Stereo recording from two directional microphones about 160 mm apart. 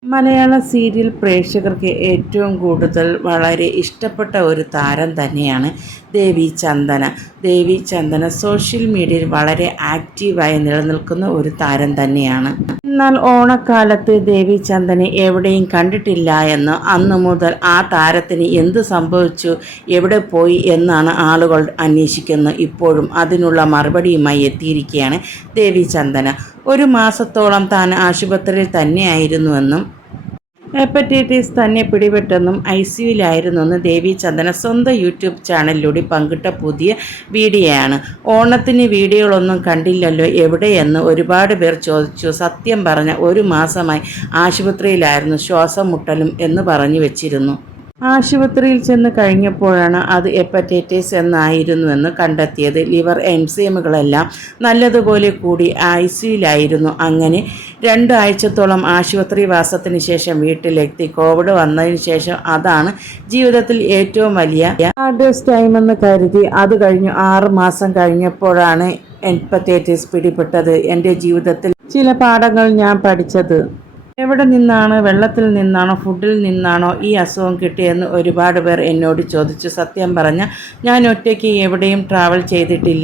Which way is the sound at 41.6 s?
10° right (ahead or behind).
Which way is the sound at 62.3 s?
15° right (ahead or behind).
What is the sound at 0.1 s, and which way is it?
A woman's voice, 15° right (ahead or behind).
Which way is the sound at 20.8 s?
10° right (ahead or behind).